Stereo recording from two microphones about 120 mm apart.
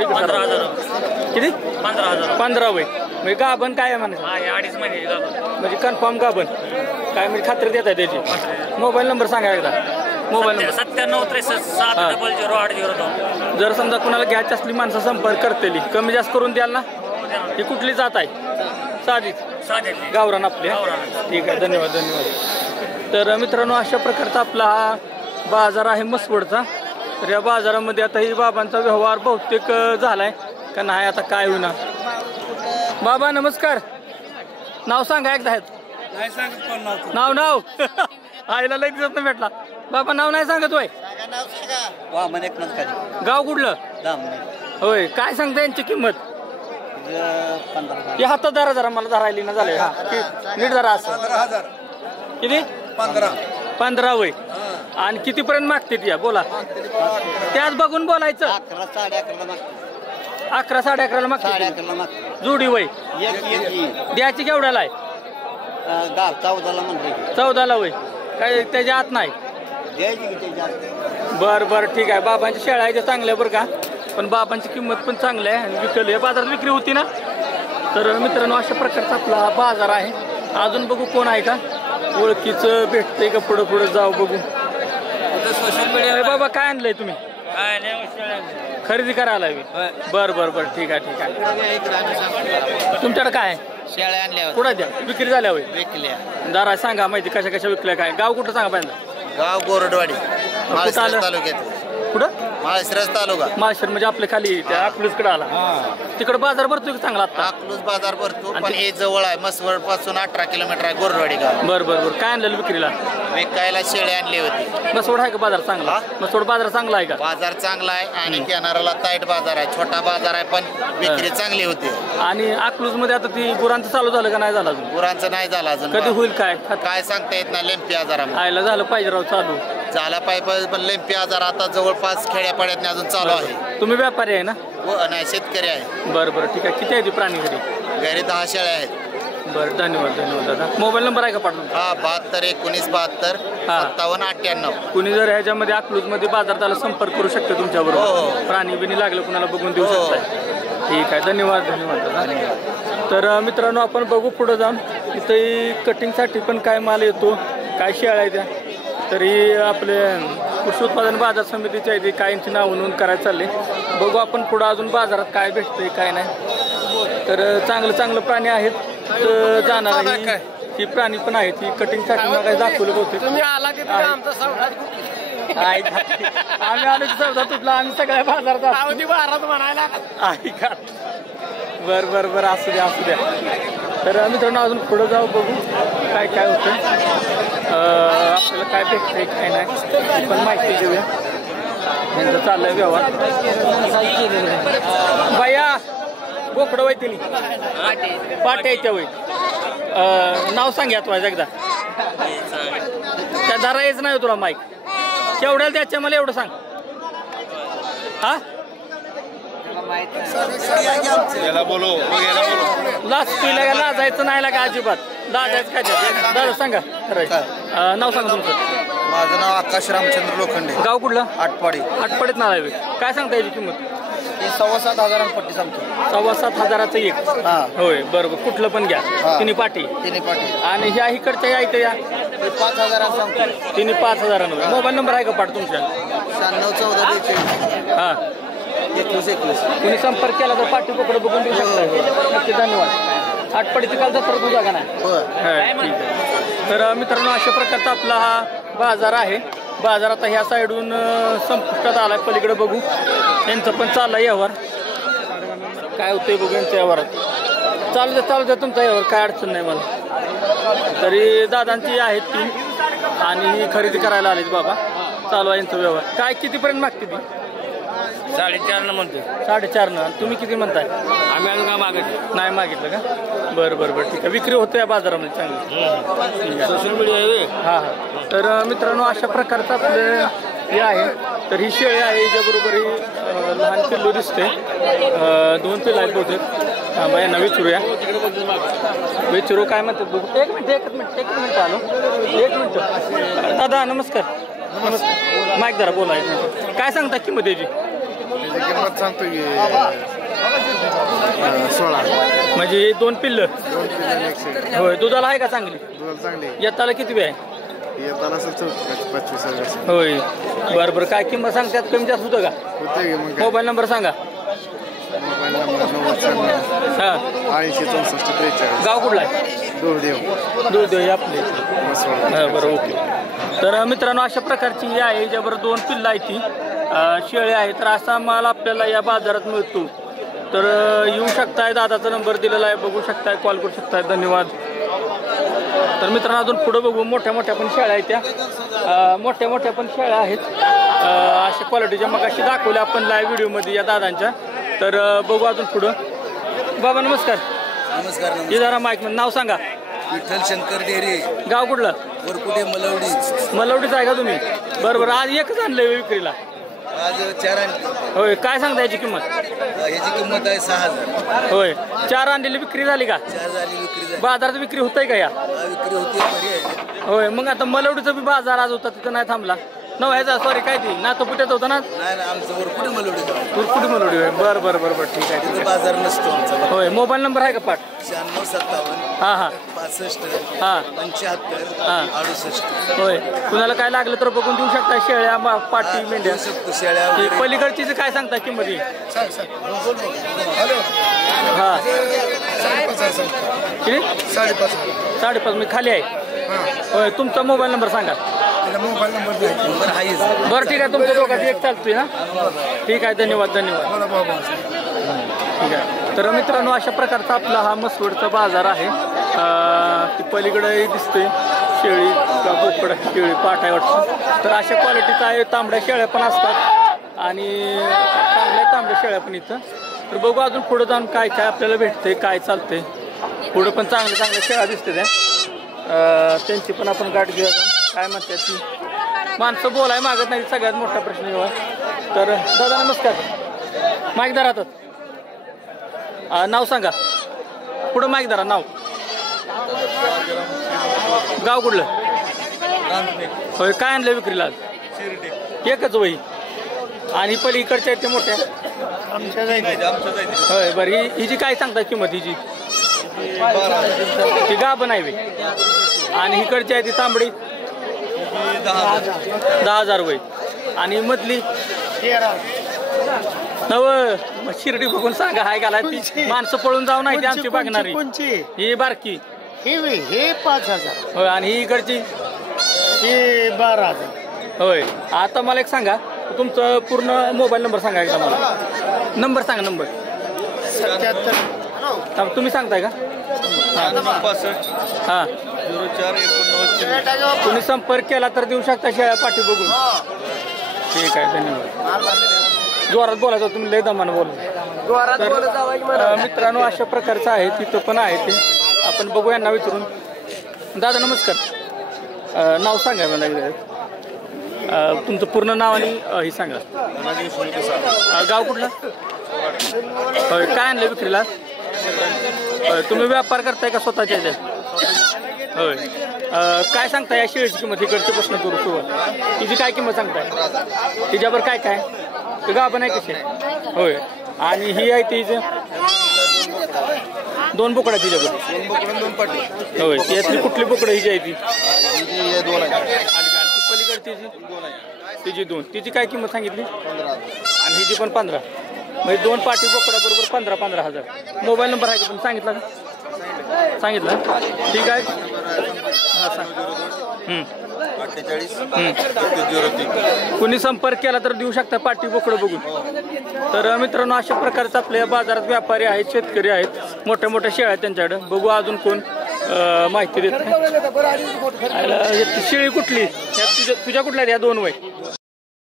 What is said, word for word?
पंधरा हजार किती पंधरा हजार पंधरा वय म्हणजे गाभण काय आहे म्हणायचं अडीच महिन्याची गाभण म्हणजे कन्फर्म गाभण काय म्हणजे खात्री देत आहे त्याची मोबाईल नंबर सांगा एकदा मोबाईल नंबर सत्त्याण्णव त्रेसष्ट सात डबल झिरो आठ झिरो दोन जर समजा कुणाला घ्यायची असली माणसं संपर्क करतेली कमी जास्त करून द्याल ना ही कुठली जात आहे साधीच साधी गावरान आपली ठीक आहे धन्यवाद धन्यवाद तर मित्रांनो अशा प्रकारचा आपला हा बाजार आहे मसवडचा तर या बाजारामध्ये आता ही बाबांचा व्यवहार बहुतेक झालाय का नाही आता काय होईना बाबा नमस्कार नाव सांगा एकदा आहेत नाव नाव आईला लई दिसत नाही भेटला बाबा नाव नाही सांगत होय गाव कुठलं होय काय सांगता यांची किंमत हातात धरा जरा मला धरायली ना झालंय हा नीट धरा असं किती पंधरा पंधरा वय आणि कितीपर्यंत मागते या बोला त्याच बघून बोलायचं अकरा साडे अकराला मागते जोडी वय द्यायची केवढ्याला आहे चौदाला म्हणते चौदाला वय काय त्याच्या आत नाही बर बर ठीक आहे बाबांची शेळ्या आहे चांगल्या बरं का पण बाबांची किंमत पण चांगली आहे आणि विकली बाजारात विक्री होती ना तर मित्रांनो अशा प्रकारचा आपला बाजार आहे अजून बघू कोण आहे का ओळखीचं भेटतंय का पुढं पुढं जाऊ बघू सोशल मीडिया बाबा काय आणलंय तुम्ही खरेदी करायला बर बर बर ठीक आहे ठीक आहे तुमच्याकडे काय शेळ्या आणल्या कुठं द्या विक्री झाल्या होय विकल्या दारा सांगा माहिती कशा कशा विकल्या काय गाव कुठं सांगा पाहिजे गाव गोरडवाडी तालुक्यात कुठं माळशिरस तालुका माळशिर म्हणजे आपल्या खाली त्या अकलूजकडे आला तिकडे बाजार भरतो चांगला आता अकलूज बाजार भरतो पण हे जवळ आहे मसवड पासून अठरा किलोमीटर आहे गोरडवाडी गाव बर बर बर काय आणलेलं विक्रीला विकायला शेळी आणली होती मसवड आहे का बाजार चांगला मसवड बाजार चांगला आहे का बाजार चांगला आहे आणि कॅनराला ताईट बाजार आहे छोटा बाजार आहे पण विक्री चांगली होती आणि अकलूज मध्ये आता ती गुरांचं चालू झालं का नाही झालं अजून गुरांचं नाही झालं अजून कधी होईल काय काय सांगता येत नाही लेम्पी आजारामध्ये आयला झालं पाहिजे राव चालू झाला पाहिजे पण लेम्पी आजार आता जवळपास खेड्यापाड्यात अजून चालू आहे तुम्ही व्यापारी आहे ना नाही शेतकरी आहे बरं बरं ठीक आहे किती आहे ती प्राणी घरी घरी दहा शेळ्या आहेत बरं धन्यवाद धन्यवाद दादा मोबाईल नंबर आहे का पाठवून हा बहात्तर एकोणीस बहात्तर सत्तावन्न अठ्ठ्याण्णव कुणी जर ह्याच्यामध्ये अकलूज मध्ये बाजारात आला संपर्क करू शकतो तुमच्याबरोबर प्राणी बिनी लागलं कुणाला बघून देऊ शकता ठीक आहे धन्यवाद धन्यवाद दादा तर मित्रांनो आपण बघू पुढे जाऊन इथंही कटिंगसाठी पण काय माल येतो काय शेळ्या आहे त्या तरी आपले कृषी उत्पादन बाजार समितीच्या इथे काहींची नाव नोंद करायला चालले बघू आपण पुढं अजून बाजारात काय भेटतंय काय नाही तर चांगलं चांगलं प्राणी आहेत तर जाणार आहे ही प्राणी पण आहेत ही कटिंगसाठी मला काही दाखवलं होते आम्ही आलो की चौदा तुटला आम्ही सगळ्या बाजारात म्हणायला ऐका बर बर बर असू द्या असू द्या तर मित्रांनो अजून पुढं जाऊ बघू काय काय होतं आपल्याला काय भेटतंय काय नाही पण माहिती घेऊया यांचं चाललंय व्यवहार बाया बोकडं वय तिने पाट्याच्या वय नाव सांग यात व्हायचं एकदा त्या दारा यायचं नाही तुला माईक केवढ्याला त्याच्या मला एवढं सांग हा लाजतोय लाजायचं नाही लागा अजिबात लाजायचं काय दादा सांगा नाव सांगा तुमचं माझं नाव आकाश रामचंद्र लोखंडे गाव कुठलं आटपाडी आटपाडीत नाव आहे काय सांगता याची किंमत सव्वा सात हजारांची पट्टी सांगतो सव्वा सात हजाराचं एक होय बरोबर कुठलं पण घ्या तिन्ही पाटी तिन्ही पाटी आणि ह्या इकडच्या या या पाच हजारांना सांगतो तिन्ही पाच हजारांवर मोबाईल नंबर आहे का पाठ तुमच्या शहाण्णव चौदा बेचाळीस हा एकवीस एकवीस कुणी संपर्क केला तर पाठी पकडं बघून देऊ शकता नक्की धन्यवाद आटपाडीची काल जत्रा तुझा का नाही ठीक आहे तर मित्रांनो अशा प्रकारचा आपला हा बाजार आहे बाजार आता ह्या साईडून संपुष्टात आलाय पलीकडे बघू यांचं पण चाललाय यावर काय होतंय बघू यांच्या यावरात चालू द्या चालू द्या तुमचा यावर काय अडचण नाही मला तरी दादांची आहेत तीन आणि खरेदी करायला आलीत बाबा चालू आहे यांचा व्यवहार काय कितीपर्यंत मागते ती साडेचार न म्हणतो साडेचार न तुम्ही किती म्हणताय आम्ही अजून काय मागितलं नाही मागितलं का बरं बरं बरं ठीक आहे विक्री होते या बाजारामध्ये चांगली सोशल मीडिया हा हा तर मित्रांनो अशा प्रकारचं आपलं हे आहे तर ही शेळी आहे याच्याबरोबर ही लहान पिल्लू दिसते दोन पिल्लं आहेत बहुतेक हा बाई यांना विचारूया विचारू काय म्हणतात बघू एक मिनिट एक मिनिट एक मिनिट आलो एक मिनिट दादा नमस्कार माईक जरा बोला. काय सांगता किंमत त्याची? किंमत सांगतो की सोळा. म्हणजे दोन पिल्ल. होय. दुधाला आहे का चांगली? दुधाला चांगली. येताला किती वेळ आहे? येताला पंचवीस. होय. बरं बरं. काय किंमत सांगतात? कमी जास्त होतं का? मोबाईल नंबर सांगा. मोबाईल नंबर हा ऐंशी चौसष्ट त्रेचाळीस. गाव कुठला आहे? दूरदेव. दूरदेव आपले. हा बरं. ओके. तर मित्रांनो अशा प्रकारची ही आहे, ज्याबरोबर दोन पिल्लं आहे ती शेळी आहे. तर असा माल आपल्याला या बाजारात मिळतो. तर येऊ शकताय. दादाचा नंबर दिलेला आहे, बघू शकताय, कॉल करू शकताय. धन्यवाद. तर मित्रांनो अजून पुढे बघू. मोठ्या मोठ्या पण शेळ्या आहेत, त्या मोठ्या मोठ्या पण शेळ्या आहेत अशा क्वालिटीच्या. मग अशी दाखवल्या आपण लाईव्ह व्हिडिओमध्ये या दादांच्या. तर बघू अजून पुढं. बाबा नमस्कार. नमस्कार. हे जरा माईक नाव सांगा. विठ्ठल शंकर डेरे. गाव कुठलं? वरकुटे मलवडी. मलवडीच आहे का तुम्ही? बरं बरं. आज एकच आणलंय विक्रीला? आज चार आणले. होय. काय सांगता याची किंमत? याची किंमत आहे सहा हजार. होय. चार आणलेली विक्री झाली का? चार झाली विक्री झाली. बाजारात विक्री होतंय का? या विक्री होती. होय. मग आता मलवडीचा बी बाजार आज होता, तिथं नाही थांबला नव ह्याचा? सॉरी काय ती नातोपुट्यात होता ना? आमचं वरकुटे मलवडी. वरकुटे मलवडी. होय. बरं बरं बरं बरं. ठीक आहे. बाजार नसतो आमचा. होय. मोबाईल नंबर आहे का पाठ? शहाण्णव सत्तावन्न हां हां पासष्ट हां पंच्याहत्तर हां अडुसष्ट. होय. कुणाला काय लागलं तर बघून देऊ शकता. शेळ्या पाटी मेंढ्या शकतो. शेळ्या पलीकडची काय सांगता किंमत? हां साडेपाच. साडेपाच मी खाली आहे. होय. तुमचा मोबाईल नंबर सांगा. मोबाईल नंबर बरं. ठीक आहे. तुमच्या दोघांची एक चालतोय ना? ठीक आहे. धन्यवाद. धन्यवाद. ठीक आहे. तर मित्रांनो अशा प्रकारचा आपला हा मसवडचा बाजार आहे. ती पलीकडे दिसते शेळी का बोकड शेळी पाठ आहे वाटतं. तर अशा क्वालिटीचा आहे. तांबड्या शेळ्या पण असतात आणि चांगल्या तांबड्या शेळ्या पण इथं. तर बघू अजून पुढं जाऊन काय काय आपल्याला भेटते, काय चालतंय. पुढं पण चांगल्या चांगल्या शेळ्या दिसते त्या. त्यांची पण आपण गाठ घेऊया. काय म्हणतात ती माणसं बोलाय मागत नाही, सगळ्यात मोठा प्रश्न येऊ. तर दादा नमस्कार. माईक धरा. नाव सांगा. पुढं माईक धरा. नाव गाव कुठलं? होय. काय आणलं विक्रीला आज? एकच वही. आणि पहिले इकडच्या आहेत ते मोठ्या होय. बरं. ही हिची काय सांगता किंमत? हिची ती गाभण आहे. आणि इकडची आहे ती तांबडी दहा हजार वय. आणि मधली नव शिर्डी बघून सांगा. हाय घाला. ती माणसं पळून जाऊ नाही ती आमची बघणारी. ही बारकी हे पाच हजार होय. आणि ही इकडची ही बारा हजार होय. आता मला एक सांगा. तुमचं पूर्ण मोबाईल नंबर सांगा एकदा मला. नंबर सांगा. नंबर सत्याहत्तर. तुम्ही सांगताय का? हां झिरो चार एकोणनव्वद. तुम्ही संपर्क केला तर देऊ शकता शेळ्या पाठी बघून. ठीक आहे. धन्यवाद. जोरात बोलायचं तुम्ही, लय दमानं बोला. मित्रांनो अशा प्रकारचं आहे. तिथं पण आहे ते आपण बघू यांना विचारून. दादा नमस्कार. नाव सांगा मला. तुमचं पूर्ण नाव आणि हे सांगा. गाव कुठलं? होय. काय आणलं विक्रीला? होय. तुम्ही व्यापार करताय का स्वतःच्या ह्याच्यात? होय. काय सांगताय या शेळीची किंमत? इकडचे प्रश्न करू सुरुवात. तिची काय किंमत सांगताय? तिच्यावर काय काय ते गाभण आहे कसे? होय. आणि ही आहे तिचं दोन बोकडा तिच्यावर. होय. यातली कुठली बोकडं ही जी आहे ती? दोन आहे. पलीकडची तिची दोन. तिची काय किंमत सांगितली? आणि हिची पण पंधरा. म्हणजे दोन पाठी बोकडा बरोबर पंधरा पंधरा हजार. मोबाईल नंबर आहे पण सांगितला का? सांगितलं. ठीक आहे. हां सांग. अठ्ठेचाळीस झिरो तीन. कुणी संपर्क केला तर देऊ शकता पाठी बोकडं बघून. तर मित्रांनो अशा प्रकारचं आपल्या बाजारात व्यापारी आहेत, शेतकरी आहेत, मोठ्या मोठ्या शेळ्या आहेत त्यांच्याकडे. बघू अजून कोण माहिती देत नाही. शेळी कुठली? तुझ्या कुठल्या या दोन वय?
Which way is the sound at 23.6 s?
Centre (ahead or behind).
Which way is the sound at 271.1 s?
40° right (ahead or behind).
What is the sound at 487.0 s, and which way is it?
Speech, 10° left (ahead or behind).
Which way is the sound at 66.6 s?
15° right (ahead or behind).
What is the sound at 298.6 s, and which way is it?
Speech, 10° left (ahead or behind).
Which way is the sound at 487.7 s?
5° right (ahead or behind).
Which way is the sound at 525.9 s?
Centre (ahead or behind).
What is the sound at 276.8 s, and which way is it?
A man's voice, 40° right (ahead or behind).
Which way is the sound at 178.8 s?
45° right (ahead or behind).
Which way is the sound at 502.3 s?
10° right (ahead or behind).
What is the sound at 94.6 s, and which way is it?
Speech, centre (ahead or behind).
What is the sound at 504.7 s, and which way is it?
A man's voice, 10° right (ahead or behind).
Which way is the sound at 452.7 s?
40° left (ahead or behind).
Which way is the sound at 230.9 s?
Centre (ahead or behind).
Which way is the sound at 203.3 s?
10° left (ahead or behind).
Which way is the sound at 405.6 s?
Centre (ahead or behind).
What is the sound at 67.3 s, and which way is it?
A man's voice, centre (ahead or behind).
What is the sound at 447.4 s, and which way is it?
A man's voice, 15° right (ahead or behind).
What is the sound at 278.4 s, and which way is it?
Speech, 10° right (ahead or behind).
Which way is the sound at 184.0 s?
10° right (ahead or behind).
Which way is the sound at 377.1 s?
5° right (ahead or behind).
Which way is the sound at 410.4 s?
5° right (ahead or behind).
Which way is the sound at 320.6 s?
Centre (ahead or behind).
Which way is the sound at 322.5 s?
15° right (ahead or behind).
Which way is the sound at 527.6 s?
Centre (ahead or behind).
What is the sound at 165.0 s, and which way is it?
Speech, 5° right (ahead or behind).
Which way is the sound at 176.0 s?
45° right (ahead or behind).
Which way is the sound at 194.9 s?
5° right (ahead or behind).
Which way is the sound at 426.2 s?
10° left (ahead or behind).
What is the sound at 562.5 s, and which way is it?
A man's voice, 10° left (ahead or behind).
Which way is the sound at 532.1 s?
5° left (ahead or behind).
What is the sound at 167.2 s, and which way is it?
Speech, centre (ahead or behind).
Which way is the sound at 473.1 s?
40° left (ahead or behind).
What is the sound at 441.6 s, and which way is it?
Speech, 10° left (ahead or behind).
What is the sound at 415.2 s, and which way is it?
A man's voice, centre (ahead or behind).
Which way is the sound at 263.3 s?
10° right (ahead or behind).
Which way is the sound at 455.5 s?
40° left (ahead or behind).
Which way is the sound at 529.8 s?
Centre (ahead or behind).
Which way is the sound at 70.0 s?
40° left (ahead or behind).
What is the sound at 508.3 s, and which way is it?
A man's voice, centre (ahead or behind).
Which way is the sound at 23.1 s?
Centre (ahead or behind).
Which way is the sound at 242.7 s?
10° right (ahead or behind).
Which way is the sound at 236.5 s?
40° left (ahead or behind).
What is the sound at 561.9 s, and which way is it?
Speech, 10° right (ahead or behind).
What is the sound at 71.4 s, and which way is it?
A man's voice, centre (ahead or behind).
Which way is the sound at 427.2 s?
10° right (ahead or behind).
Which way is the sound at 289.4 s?
5° left (ahead or behind).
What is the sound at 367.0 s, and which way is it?
Speech, 5° right (ahead or behind).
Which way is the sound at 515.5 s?
Centre (ahead or behind).